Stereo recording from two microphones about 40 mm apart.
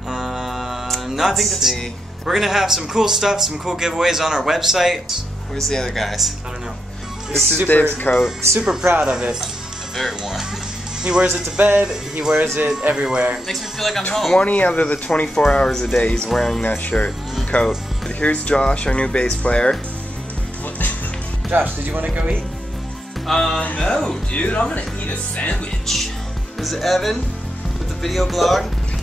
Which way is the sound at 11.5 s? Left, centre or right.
Right.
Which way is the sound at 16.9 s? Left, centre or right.
Left.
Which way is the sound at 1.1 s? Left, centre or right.
Centre.